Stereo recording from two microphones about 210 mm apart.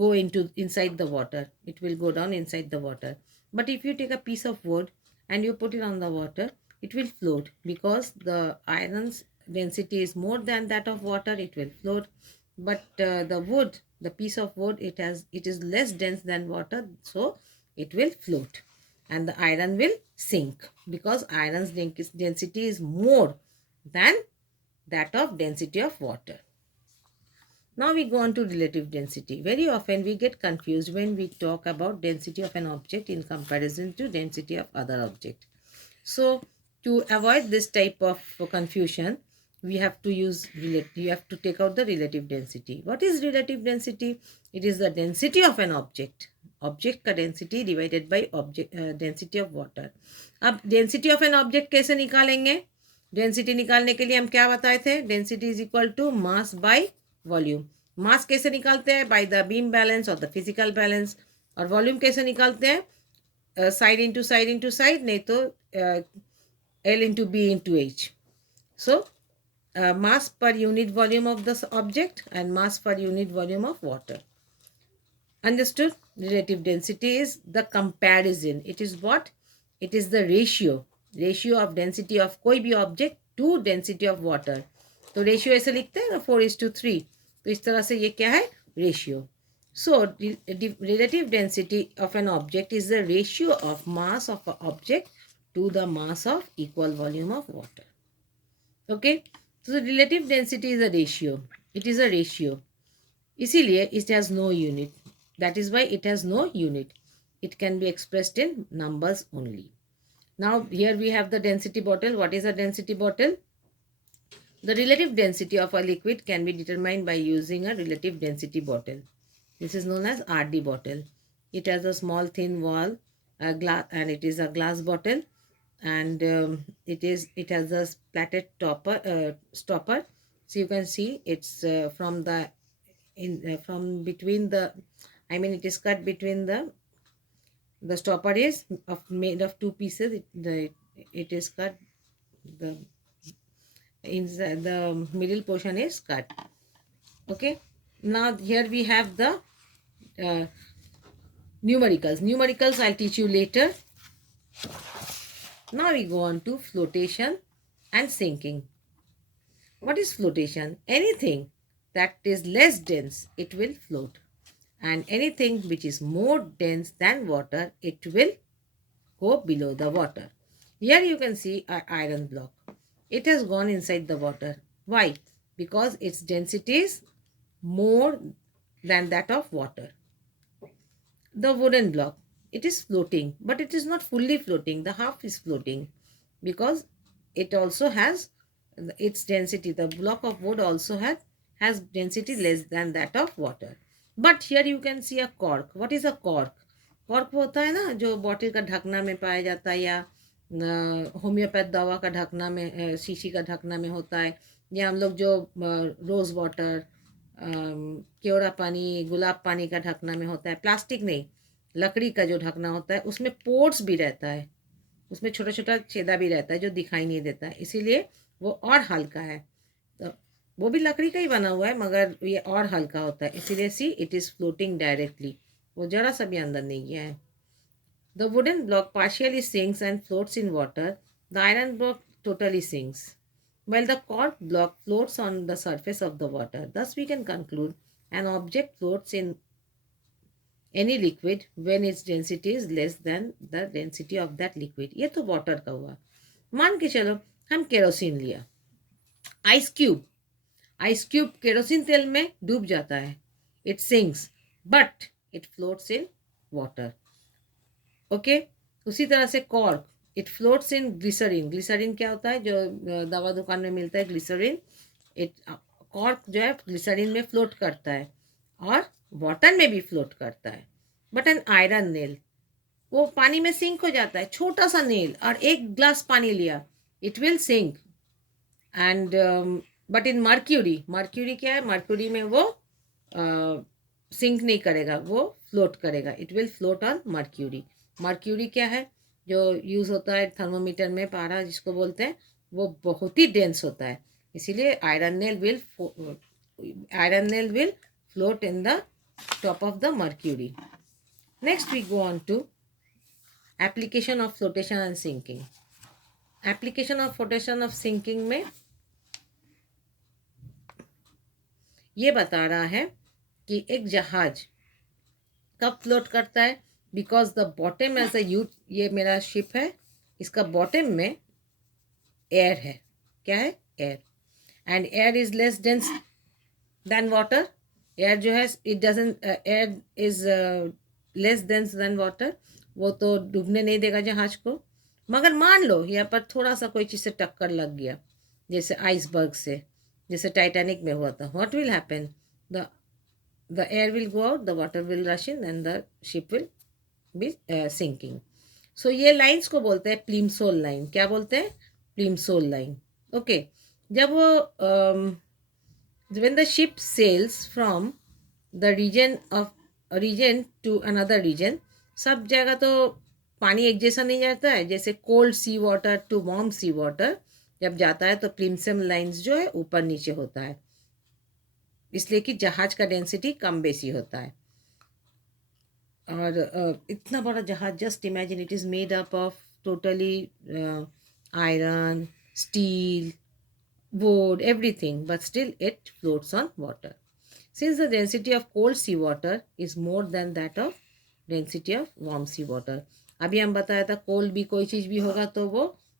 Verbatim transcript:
go into inside the water. It will go down inside the water. But if you take a piece of wood and you put it on the water, it will float, because the iron's density is more than that of water. It will float. But uh, the wood, the piece of wood, it has it is less dense than water, so it will float, and the iron will sink, because iron's density is more than that of density of water. Now we go on to relative density. Very often we get confused when we talk about density of an object in comparison to density of other object. So to avoid this type of confusion, we have to use, you have to take out the relative density. What is relative density? It is the density of an object. Object का density divided by object uh, density of water. अब density of an object कैसे निकालेंगे? Density निकालने के लिए हम क्या बताए थे? Density is equal to mass by volume. Mass कैसे निकालते हैं? By the beam balance or the physical balance. और volume कैसे निकालते हैं? uh, side into side into side, नहीं तो uh, L into B into H. So uh, mass per unit volume of the object and mass per unit volume of water. Understood? Relative density is the comparison. It is what? It is the ratio. Ratio of density of कोई भी object to density of water. तो ratio ऐसे लिखते हैं ना, four is to three. तो इस तरह से ये क्या है? Ratio. So relative density of an object is the ratio of mass of an object to the mass of equal volume of water. Okay? So the relative density is a ratio. It is a ratio. इसीलिए it has no unit. That is why it has no unit. It can be expressed in numbers only. Now here we have the density bottle. What is a density bottle? The relative density of a liquid can be determined by using a relative density bottle. This is known as R D bottle. It has a small thin wall, a glass, and it is a glass bottle, and um, it is it has a platted topper uh, stopper. So you can see it's uh, from the in uh, from between the I mean it is cut between the the stopper is of made of two pieces. It, the it is cut the inside the middle portion is cut. Okay, now here we have the uh, numericals. Numericals I'll teach you later. Now we go on to flotation and sinking. What is flotation? Anything that is less dense, it will float, and anything which is more dense than water, it will go below the water. Here you can see an iron block. It has gone inside the water. Why? Because its density is more than that of water. The wooden block, it is floating, but it is not fully floating. The half is floating because it also has its density. The block of wood also had, has density less than that of water. But here you can see a cork. What is a cork? Cork होता है ना जो bottle का ढकना में पाया जाता है, या होम्योपैथ दवा का ढकना में, शीशी का ढकना में होता है, या हम लोग जो रोज़ वाटर, केवड़ा पानी, गुलाब पानी का ढकना में होता है. प्लास्टिक नहीं, लकड़ी का जो ढकना होता है उसमें पोर्स भी रहता है. उसमें छोटा छोटा छेदा भी रहता है जो दिखाई नहीं देता, इसीलिए वो और हल्का है। तो वो भी लकड़ी का ही बना हुआ है मगर ये और हल्का होता है, इसीलिए see it is floating directly, वो जरा सा भी अंदर नहीं गया है। The wooden block partially sinks and floats in water, the iron block totally sinks, while the cork block floats on the surface of the water. Thus we can conclude an object floats in any liquid when its density is less than the density of that liquid. ये तो water का हुआ। मान के चलो हम kerosene लिया, ice cube ice cube kerosene तेल में डूब जाता है, it sinks but it floats in water. okay? उसी तरह से cork, it floats in glycerine, glycerine क्या होता है जो दवा दुकान में मिलता है ग्लिसरीन, इट कॉर्क जो है ग्लिसरीन में फ्लोट करता है और वाटर में भी फ्लोट करता है। बट एन आयरन नेल, वो पानी में सिंक हो जाता है, छोटा सा नेल और एक ग्लास पानी लिया, it will sink and but in mercury, mercury क्या है, मर्क्यूरी में वो सिंक uh, नहीं करेगा, वो फ्लोट करेगा, it will float on mercury. Mercury क्या है जो यूज़ होता है थर्मोमीटर में, पारा जिसको बोलते हैं, वो बहुत ही डेंस होता है, इसीलिए iron nail will iron nail will float in the top of the mercury. Next we go on two application of flotation and sinking. Application of flotation of sinking में ये बता रहा है कि एक जहाज कब फ्लोट करता है, because the bottom as a youth, ये मेरा शिप है, इसका बॉटम में एयर है, क्या है, air, and air is less dense then water, air जो है it doesn't, air is less dense then water, वो तो डूबने नहीं देगा जहाज को। मगर मान लो यहाँ पर थोड़ा सा कोई चीज़ से टक्कर लग गया, जैसे आइसबर्ग से, जैसे टाइटैनिक में हुआ था, what will happen, the the air will go out, the water will rush in and the ship will be sinking. सो ये लाइंस को बोलते हैं प्लिमसोल लाइन, क्या बोलते हैं, प्लिमसोल लाइन। ओके, जब वो when the ship sales from the reason of reason to another reason, सब जगह तो पानी एक जैसा नहीं जाता है, जैसे cold C water to warm C water जब जाता है तो प्लिमसोल लाइंस जो है ऊपर नीचे होता है, इसलिए कि जहाज का डेंसिटी कम बेसी होता है। और uh, इतना बड़ा जहाज, just imagine it is made up of totally iron, steel, wood, everything, but still it floats on water. Since the density of cold sea water is more than that of density of warm sea water. अभी हम बताया था cold भी कोई चीज़ भी होगा तो वो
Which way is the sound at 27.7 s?
45° right (ahead or behind).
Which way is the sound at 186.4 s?
45° right (ahead or behind).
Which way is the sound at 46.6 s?
45° right (ahead or behind).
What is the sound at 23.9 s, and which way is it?
Speech, 45° right (ahead or behind).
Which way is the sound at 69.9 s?
45° right (ahead or behind).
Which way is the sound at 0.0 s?
45° right (ahead or behind).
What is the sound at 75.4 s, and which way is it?
Speech, 45° right (ahead or behind).